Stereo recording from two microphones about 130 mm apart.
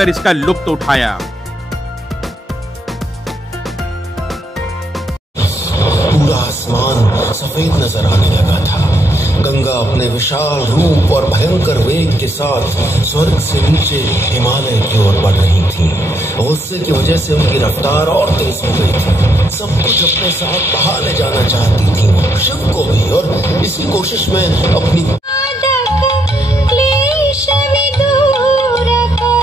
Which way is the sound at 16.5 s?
20° left (ahead or behind).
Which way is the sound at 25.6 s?
25° left (ahead or behind).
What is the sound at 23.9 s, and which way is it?
Speech, 20° left (ahead or behind).